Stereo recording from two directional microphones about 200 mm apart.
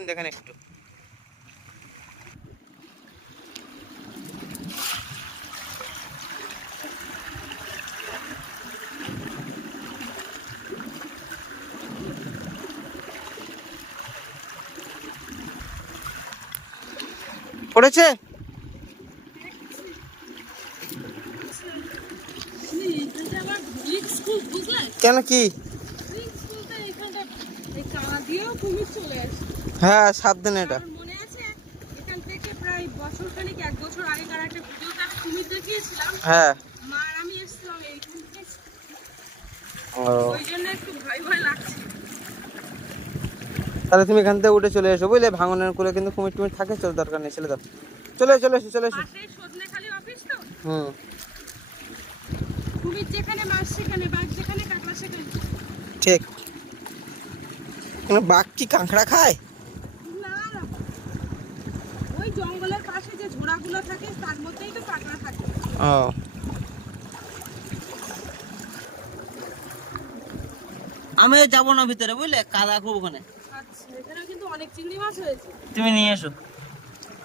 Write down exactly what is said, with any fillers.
দেখেন একটু পড়েছে কেন কি হ্যাঁ সাবধানে এটা মনে আছে এখান থেকে প্রায় বছর খানিক এক বছর আগেকার একটা ভিডিও কাট তুমি দেখিয়েছিলাম হ্যাঁ মা আর আমি এসেছিলাম এইখান থেকে ওই জন্য একটু ভয় ভয় লাগছে তাহলে তুমি এখান থেকে উঠে চলে এসো বুঝলে ভাঙনের কোলে কিন্তু কুমির টুমির থাকে চল দরকার নেই চলে দাও চলে চলে এসো চলে এসো পাশেই সজনেখালি অফিস তো হুম কুমির যেখানে মাছ সেখানে বাঘ যেখানে কাঁকড়া সেখানে ঠিক কেন বাঘ কি কাঁকড়া খায় না না ওই জঙ্গলের পাশে যে ঝোড়াগুলো থাকে তার মধ্যেই তো কাঁকড়া থাকে ও আমি যাব না ভিতরে বুঝলে কাদা খুব ওখানে আচ্ছা এখানে কিন্তু অনেক চিংড়ি মাছ হয়েছে তুমি নিয়ে এসো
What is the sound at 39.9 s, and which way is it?
Speech, 30° right (ahead or behind).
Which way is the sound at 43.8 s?
10° right (ahead or behind).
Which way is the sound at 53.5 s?
25° left (ahead or behind).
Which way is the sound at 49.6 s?
5° left (ahead or behind).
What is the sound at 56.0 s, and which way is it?
Boat, 10° right (ahead or behind).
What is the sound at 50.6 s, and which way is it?
Speech, 5° right (ahead or behind).